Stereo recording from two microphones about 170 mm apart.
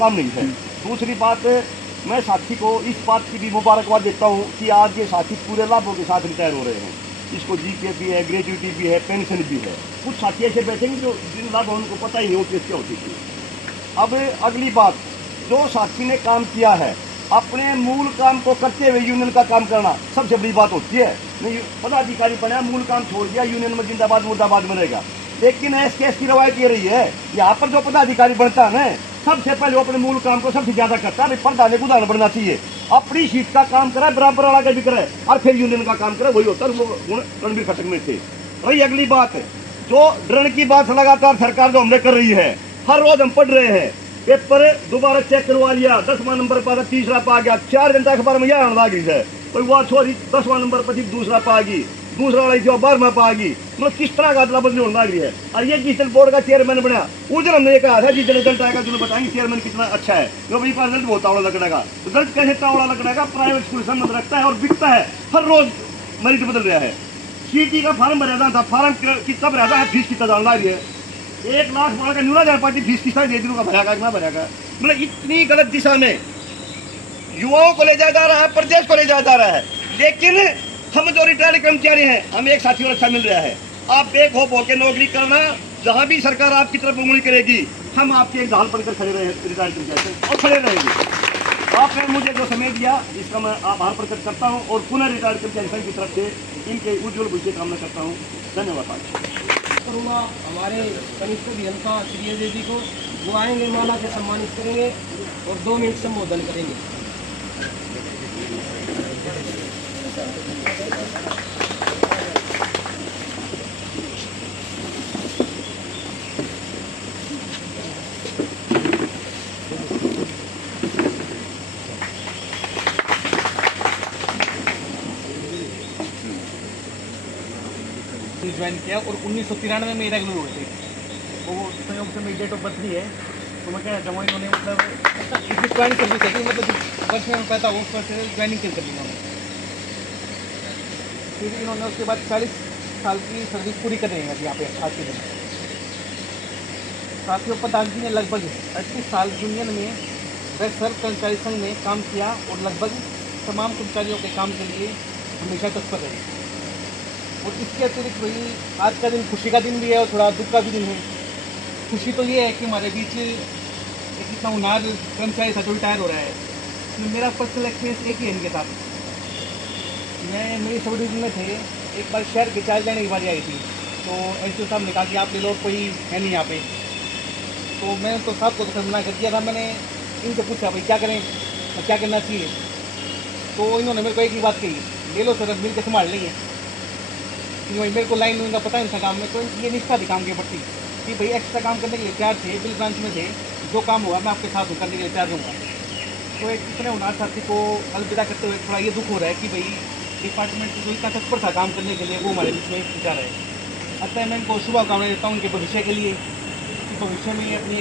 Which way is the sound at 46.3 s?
35° right (ahead or behind).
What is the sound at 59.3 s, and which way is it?
Speech, 35° right (ahead or behind).